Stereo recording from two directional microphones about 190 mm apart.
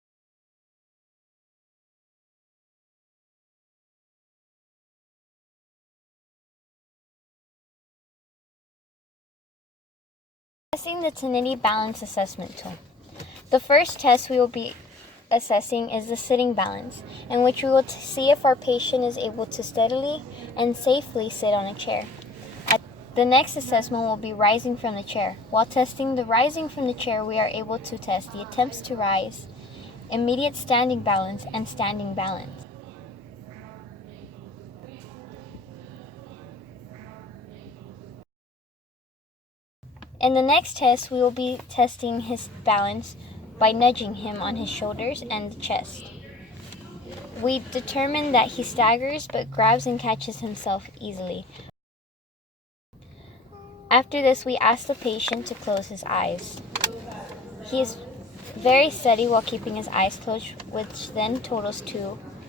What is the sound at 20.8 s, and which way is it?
A woman's voice, 25° left (ahead or behind).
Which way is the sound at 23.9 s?
30° left (ahead or behind).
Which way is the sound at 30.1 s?
35° left (ahead or behind).